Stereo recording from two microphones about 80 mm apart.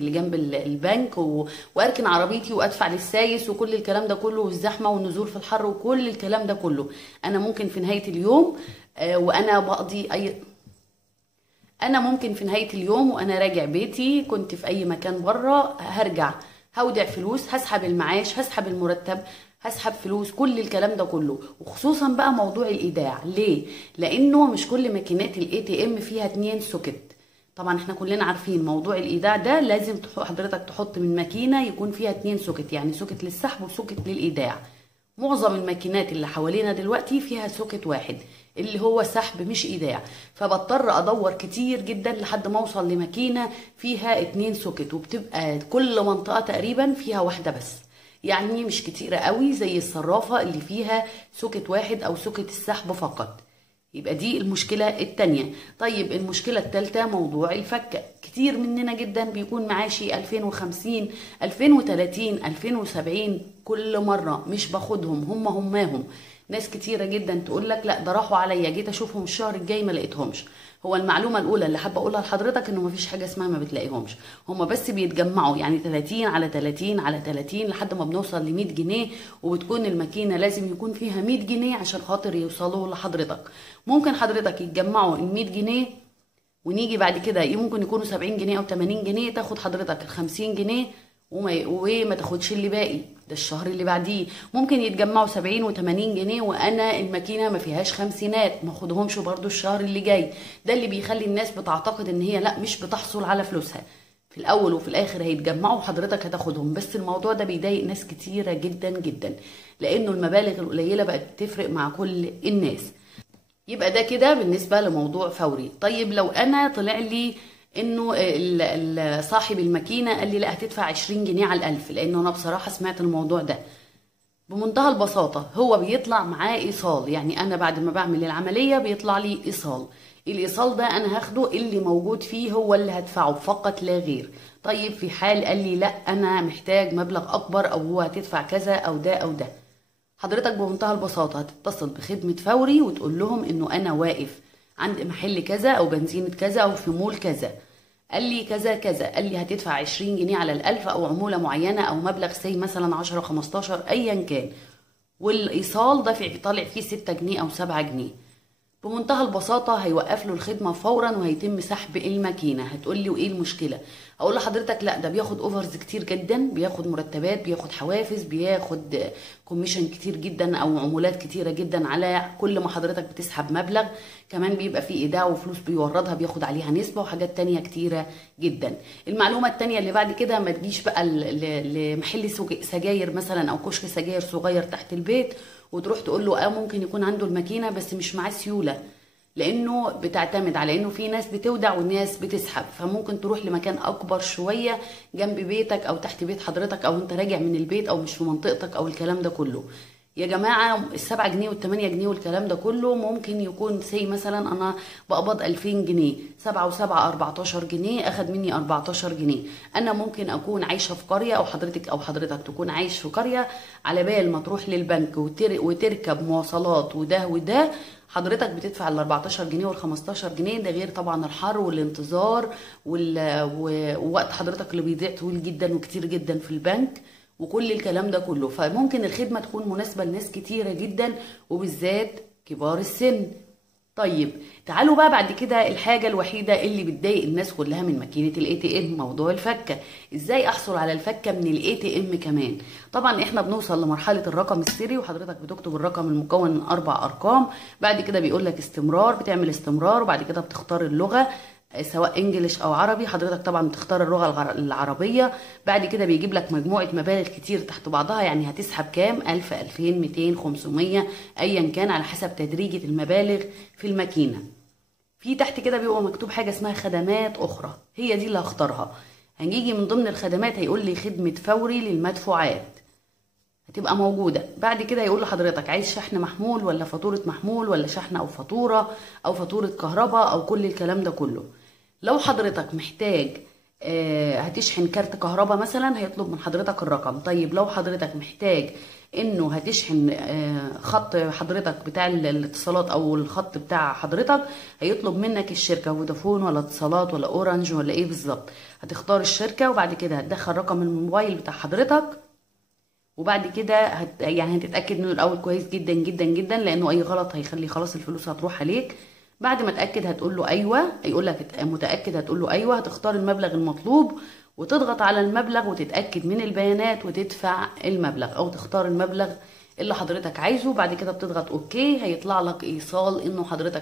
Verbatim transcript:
اللي جنب البنك و... واركن عربيتي وادفع للسايس وكل الكلام ده كله والزحمه والنزول في الحر وكل الكلام ده كله. انا ممكن في نهايه اليوم آه وانا بقضي اي انا ممكن في نهايه اليوم وانا راجع بيتي كنت في اي مكان بره هرجع هودع فلوس، هسحب المعاش، هسحب المرتب، هسحب فلوس، كل الكلام ده كله. وخصوصا بقى موضوع الايداع. ليه؟ لانه مش كل ماكينات الاي تي ام فيها اتنين سوكت. طبعا احنا كلنا عارفين موضوع الايداع ده لازم حضرتك تحط من ماكينه يكون فيها اتنين سوكت، يعني سوكت للسحب وسوكت للايداع. معظم الماكينات اللي حوالينا دلوقتي فيها سوكت واحد اللي هو سحب مش ايداع، فبضطر ادور كتير جدا لحد ما اوصل لماكينه فيها اتنين سوكت، وبتبقى كل منطقه تقريبا فيها واحده بس، يعني مش كتيره قوي زي الصرافه اللي فيها سوكت واحد او سوكت السحب فقط. يبقى دي المشكله الثانيه. طيب المشكله الثالثه موضوع الفكه. كتير مننا جدا بيكون معاشي ألفين وخمسين ألفين وتلاتين ألفين وسبعين كل مره، مش باخدهم هم هماهم. ناس كتيره جدا تقول لك لا ده راحوا عليا، جيت اشوفهم الشهر الجاي ما لقيتهمش. هو المعلومه الاولى اللي حابه اقولها لحضرتك انه مفيش حاجه اسمها ما بتلاقيهمش، هم بس بيتجمعوا، يعني تلاتين على تلاتين على تلاتين لحد ما بنوصل ل مية جنيه، وبتكون الماكينه لازم يكون فيها مية جنيه عشان خاطر يوصلوا لحضرتك. ممكن حضرتك يتجمعوا ال مية جنيه ونيجي بعد كده ممكن يكونوا سبعين جنيه او تمانين جنيه، تاخد حضرتك ال خمسين جنيه وما وما تاخدش اللي باقي ده الشهر اللي بعديه. ممكن يتجمعوا سبعين وتمانين جنيه وانا الماكينه ما فيهاش خمسينات، ما اخدهمش برده الشهر اللي جاي. ده اللي بيخلي الناس بتعتقد ان هي لا مش بتحصل على فلوسها. في الاول وفي الاخر هيتجمعوا وحضرتك هتاخدهم، بس الموضوع ده بيضايق ناس كتيره جدا جدا لانه المبالغ القليله بقت تفرق مع كل الناس. يبقى ده كده بالنسبه لموضوع فوري. طيب لو انا طلع لي انه صاحب الماكينه قال لي لا هتدفع عشرين جنيه على الألف، لانه انا بصراحه سمعت الموضوع ده بمنتهى البساطه. هو بيطلع معاه ايصال، يعني انا بعد ما بعمل العمليه بيطلع لي ايصال، الايصال ده انا هاخده اللي موجود فيه هو اللي هدفعه فقط لا غير. طيب في حال قال لي لا انا محتاج مبلغ اكبر او هو هتدفع كذا او ده او ده، حضرتك بمنتهى البساطه هتتصل بخدمه فوري وتقول لهم انه انا واقف عند محل كذا او بنزينه كذا او في مول كذا، قال لي كذا كذا، قال لي هتدفع عشرين جنيه على الألف او عموله معينه او مبلغ سي مثلا عشرة خمستاشر ايا كان، والايصال دافع طالع فيه ستة جنيه او سبعة جنيه. بمنتهى البساطه هيوقف له الخدمه فورا وهيتم سحب الماكينه. هتقول لي وايه المشكله؟ اقول لحضرتك لا ده بياخد اوفرز كتير جدا، بياخد مرتبات، بياخد حوافز، بياخد كوميشن كتير جدا او عمولات كتيره جدا على كل ما حضرتك بتسحب مبلغ. كمان بيبقى في ايداع وفلوس بيوردها بياخد عليها نسبه وحاجات تانية كتيره جدا. المعلومه التانية اللي بعد كده، ما تجيش بقى لمحل سجاير مثلا او كشك سجاير صغير تحت البيت وتروح تقول له اه ممكن يكون عنده الماكينه بس مش معاه سيوله، لانه بتعتمد على انه في ناس بتودع وناس بتسحب، فممكن تروح لمكان اكبر شويه جنب بيتك او تحت بيت حضرتك او انت راجع من البيت او مش في منطقتك او الكلام ده كله. يا جماعه السبعة جنيه والثمانية جنيه والكلام ده كله ممكن يكون سي مثلا انا بقبض ألفين جنيه، سبعة وسبعة أربعتاشر جنيه، اخد مني أربعتاشر جنيه. انا ممكن اكون عايشه في قريه او حضرتك او حضرتك تكون عايش في قريه، على بال ما تروح للبنك وتر... وتركب مواصلات وده وده حضرتك بتدفع ال أربعتاشر جنيه وال خمستاشر جنيه، ده غير طبعا الحر والانتظار وال... ووقت حضرتك اللي بيضيع طويل جدا وكتير جدا في البنك وكل الكلام ده كله. فممكن الخدمه تكون مناسبه لناس كتيره جدا وبالذات كبار السن. طيب تعالوا بقى بعد كده الحاجه الوحيده اللي بتضايق الناس كلها من ماكينه الاي تي ام، موضوع الفكه. ازاي احصل على الفكه من الاي تي ام كمان؟ طبعا احنا بنوصل لمرحله الرقم السري وحضرتك بتكتب الرقم المكون من اربع ارقام، بعد كده بيقول لك استمرار، بتعمل استمرار وبعد كده بتختار اللغه سواء انجليش او عربي، حضرتك طبعا بتختار اللغه العربيه، بعد كده بيجيب لك مجموعه مبالغ كتير تحت بعضها، يعني هتسحب كام؟ ألف، ألفين، ميتين، خمسمية ايا كان على حسب تدريجه المبالغ في الماكينه. في تحت كده بيبقى مكتوب حاجه اسمها خدمات اخرى، هي دي اللي هختارها. هنيجي من ضمن الخدمات هيقول لي خدمه فوري للمدفوعات هتبقى موجوده، بعد كده يقول لحضرتك عايز شحن محمول ولا فاتوره محمول ولا شحن او فاتوره او فاتوره كهرباء او كل الكلام ده كله. لو حضرتك محتاج آه هتشحن كارت كهرباء مثلا هيطلب من حضرتك الرقم. طيب لو حضرتك محتاج انه هتشحن آه خط حضرتك بتاع الاتصالات او الخط بتاع حضرتك هيطلب منك الشركه فودافون ولا اتصالات ولا اورنج ولا ايه بالظبط، هتختار الشركه وبعد كده هتدخل رقم الموبايل بتاع حضرتك وبعد كده هت يعني هتتاكد منه الاول كويس جدا جدا جدا لانه اي غلط هيخلي خلاص الفلوس هتروح عليك. بعد ما تاكد هتقول له ايوه، هيقول لك متاكد هتقول له ايوه، هتختار المبلغ المطلوب وتضغط على المبلغ وتتاكد من البيانات وتدفع المبلغ او تختار المبلغ اللي حضرتك عايزه، بعد كده بتضغط اوكي، هيطلع لك ايصال انه حضرتك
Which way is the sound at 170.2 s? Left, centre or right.
Centre.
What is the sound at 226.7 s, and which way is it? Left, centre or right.
A woman's voice, centre.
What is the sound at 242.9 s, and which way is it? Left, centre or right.
A woman's voice, right.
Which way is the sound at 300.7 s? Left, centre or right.
Right.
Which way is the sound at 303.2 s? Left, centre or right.
Centre.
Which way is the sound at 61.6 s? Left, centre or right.
Centre.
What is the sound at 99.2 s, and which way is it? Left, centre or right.
Speech, right.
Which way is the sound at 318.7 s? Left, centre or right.
Right.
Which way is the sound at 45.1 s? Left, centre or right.
Centre.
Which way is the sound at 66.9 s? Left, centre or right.
Centre.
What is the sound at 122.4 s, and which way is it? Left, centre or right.
A woman's voice, centre.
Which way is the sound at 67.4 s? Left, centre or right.
Right.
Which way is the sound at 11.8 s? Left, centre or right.
Centre.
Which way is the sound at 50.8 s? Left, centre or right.
Centre.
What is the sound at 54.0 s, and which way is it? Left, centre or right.
Speech, centre.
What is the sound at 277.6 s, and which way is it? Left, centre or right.
Speech, right.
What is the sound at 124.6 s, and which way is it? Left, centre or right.
A woman's voice, centre.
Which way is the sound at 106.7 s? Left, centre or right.
Centre.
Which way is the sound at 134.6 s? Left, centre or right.
Right.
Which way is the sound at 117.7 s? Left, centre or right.
Centre.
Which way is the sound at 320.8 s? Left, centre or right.
Centre.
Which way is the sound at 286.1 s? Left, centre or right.
Right.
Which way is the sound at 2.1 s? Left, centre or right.
Right.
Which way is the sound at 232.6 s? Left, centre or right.
Centre.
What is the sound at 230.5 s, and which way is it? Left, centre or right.
A woman's voice, right.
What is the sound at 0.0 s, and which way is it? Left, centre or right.
A woman's voice, centre.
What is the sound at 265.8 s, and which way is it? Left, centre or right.
A woman's voice, right.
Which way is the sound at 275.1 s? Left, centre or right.
Right.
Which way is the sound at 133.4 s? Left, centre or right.
Centre.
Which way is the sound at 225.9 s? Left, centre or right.
Centre.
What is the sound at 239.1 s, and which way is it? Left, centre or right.
A woman's voice, centre.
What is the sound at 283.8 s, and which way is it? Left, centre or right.
Speech, right.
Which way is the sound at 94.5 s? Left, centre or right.
Centre.